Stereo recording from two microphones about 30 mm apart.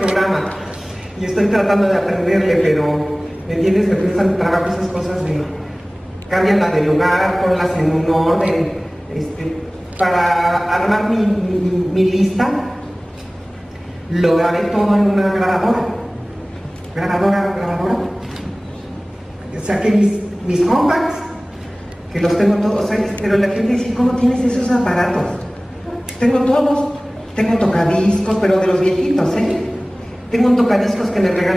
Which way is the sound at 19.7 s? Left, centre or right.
Centre.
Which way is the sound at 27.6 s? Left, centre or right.
Centre.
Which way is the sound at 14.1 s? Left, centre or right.
Centre.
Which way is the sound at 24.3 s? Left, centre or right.
Left.